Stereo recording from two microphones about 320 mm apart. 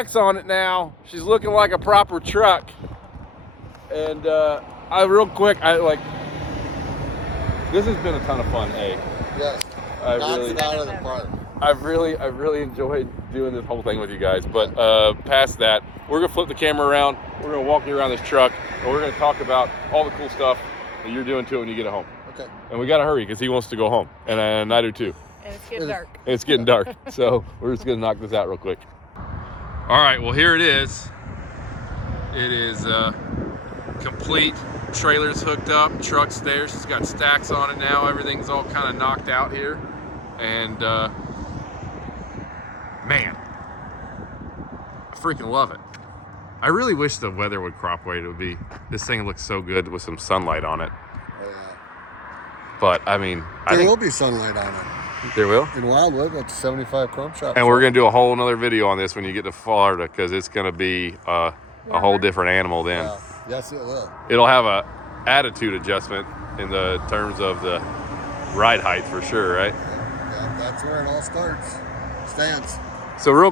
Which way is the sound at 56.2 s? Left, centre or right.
Centre.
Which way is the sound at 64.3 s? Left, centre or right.
Centre.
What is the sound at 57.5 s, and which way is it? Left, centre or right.
Speech, centre.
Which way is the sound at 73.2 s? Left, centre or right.
Centre.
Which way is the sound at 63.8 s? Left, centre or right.
Centre.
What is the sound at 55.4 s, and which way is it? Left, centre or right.
Speech, centre.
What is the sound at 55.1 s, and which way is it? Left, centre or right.
Speech, centre.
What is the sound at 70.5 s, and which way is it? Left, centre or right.
Speech, right.